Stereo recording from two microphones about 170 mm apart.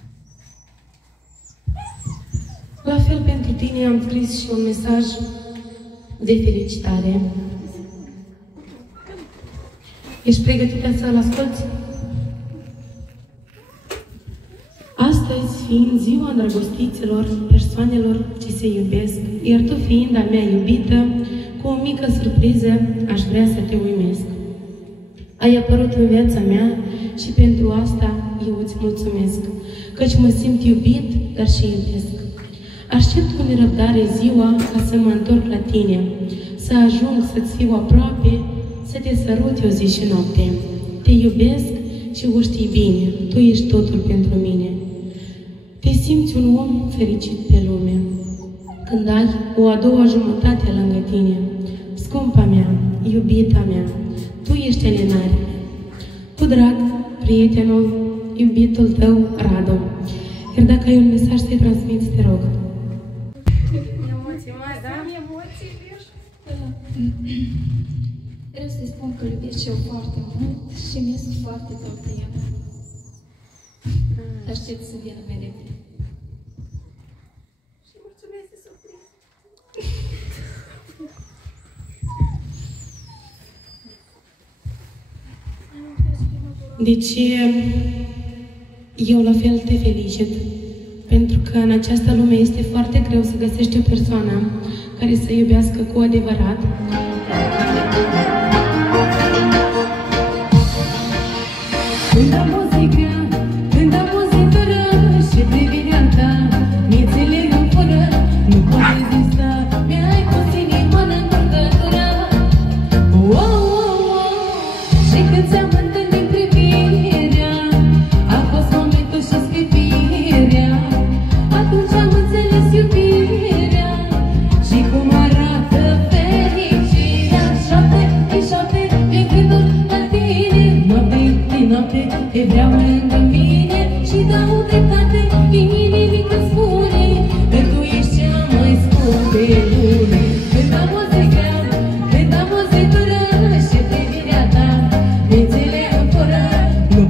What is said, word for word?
La fel pentru tine am scris și un mesaj de felicitare. Ești pregătită să-l asculți? Astăzi, fiind ziua îndrăgostiților, persoanelor ce se iubesc, iar tu fiind a mea iubită, cu o mică surpriză aș vrea să te uimesc. Ai apărut în viața mea și pentru asta eu îți mulțumesc, căci mă simt iubit, dar și iubesc. Aștept cu nerăbdare ziua ca să mă întorc la tine, să ajung să-ți fiu aproape, să te sărut eu zi și noapte. Te iubesc și o știi bine, tu ești totul pentru mine. Te simți un om fericit pe lume, când ai o a doua jumătate lângă tine. Scumpa mea, iubita mea, tu ești Elenari. Cu drag, prietenul, iubitul tău, Radu. Iar dacă ai un mesaj să-i transmiți, te rog. Emoții mari, da? Emoții, vreau să-i spun că iubesc și eu foarte mult și mi sunt foarte tot de el. Aștept să vină mai repede. Și mulțumesc de surpriză. Deci, eu la fel te felicit, pentru că în această lume este foarte greu să găsești o persoană care să iubească cu adevărat. Cântă muzică, cântă muzică și privirea ta, miețele în fără, nu pot rezista, mi-ai pus inima în încărcătură. Wow, wow, wow, și când ți-am întâlnit privirea, a fost momentul și scripirea, atunci am înțeles iubirea și cum arată fericirea. Șapte, din șapte, vin gândul la tine, noapte din noapte, te vreau lângă mine și dau dreptate inimii când spune că tu ești cea mai scump pe lume. Cântă muzică, cântă muzică și privirea ta, mințile în fără, nu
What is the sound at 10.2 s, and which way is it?
A woman's voice, 20° right (ahead or behind).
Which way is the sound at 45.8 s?
35° right (ahead or behind).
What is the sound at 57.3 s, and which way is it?
Music, 35° right (ahead or behind).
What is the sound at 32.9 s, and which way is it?
A woman's voice, 35° right (ahead or behind).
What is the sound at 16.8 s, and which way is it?
A woman's voice, 40° right (ahead or behind).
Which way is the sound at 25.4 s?
45° right (ahead or behind).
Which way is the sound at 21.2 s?
40° right (ahead or behind).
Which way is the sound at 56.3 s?
35° right (ahead or behind).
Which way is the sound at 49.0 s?
35° right (ahead or behind).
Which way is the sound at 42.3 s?
35° right (ahead or behind).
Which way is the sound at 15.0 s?
25° right (ahead or behind).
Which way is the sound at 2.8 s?
25° right (ahead or behind).